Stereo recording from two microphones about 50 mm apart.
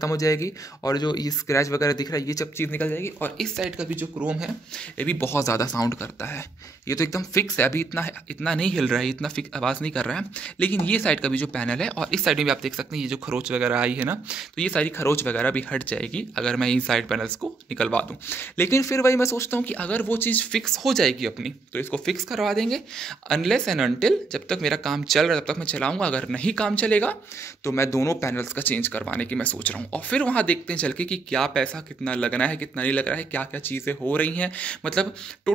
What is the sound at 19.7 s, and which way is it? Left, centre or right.
Speech, left.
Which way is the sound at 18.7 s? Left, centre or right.
Left.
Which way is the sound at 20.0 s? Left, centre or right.
Left.